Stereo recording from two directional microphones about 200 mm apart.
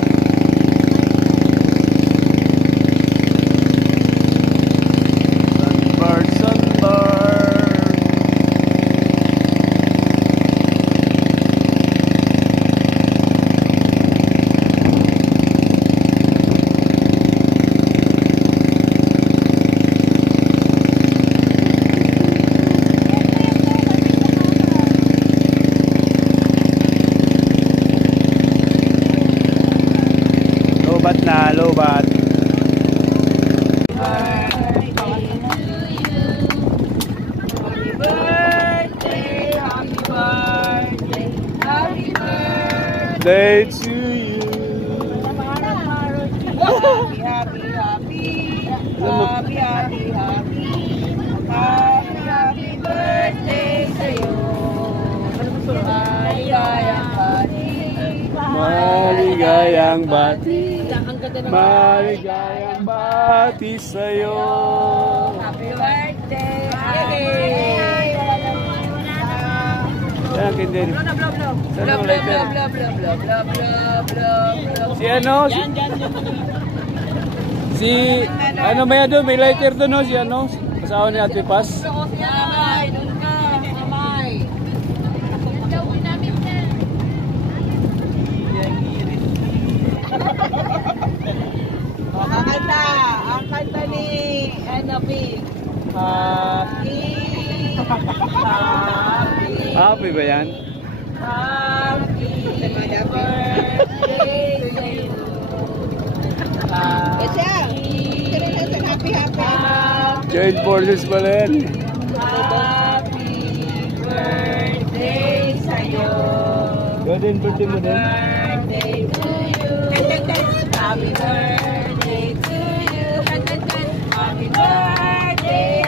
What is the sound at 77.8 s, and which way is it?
Speech, 30° right (ahead or behind).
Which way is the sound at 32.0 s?
55° left (ahead or behind).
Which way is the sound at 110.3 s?
20° right (ahead or behind).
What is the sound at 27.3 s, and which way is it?
Engine, 40° left (ahead or behind).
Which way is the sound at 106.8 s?
20° right (ahead or behind).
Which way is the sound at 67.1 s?
10° right (ahead or behind).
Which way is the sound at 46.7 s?
30° right (ahead or behind).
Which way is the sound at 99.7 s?
50° right (ahead or behind).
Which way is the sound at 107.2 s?
40° right (ahead or behind).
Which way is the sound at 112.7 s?
50° right (ahead or behind).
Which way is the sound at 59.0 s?
15° right (ahead or behind).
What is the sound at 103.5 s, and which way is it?
Vehicle, 35° right (ahead or behind).